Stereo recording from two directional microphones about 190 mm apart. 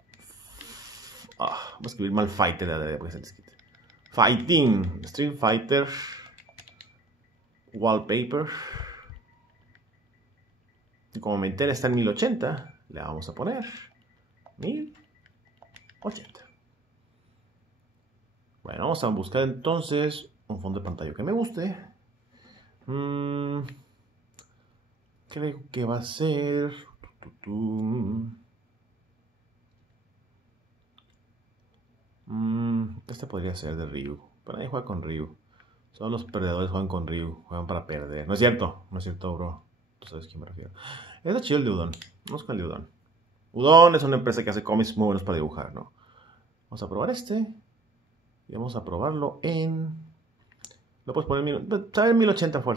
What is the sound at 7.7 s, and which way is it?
Speech, 20° right (ahead or behind).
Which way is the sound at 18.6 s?
25° right (ahead or behind).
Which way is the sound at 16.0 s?
20° right (ahead or behind).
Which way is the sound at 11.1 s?
20° right (ahead or behind).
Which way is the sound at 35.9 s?
25° right (ahead or behind).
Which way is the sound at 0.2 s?
20° right (ahead or behind).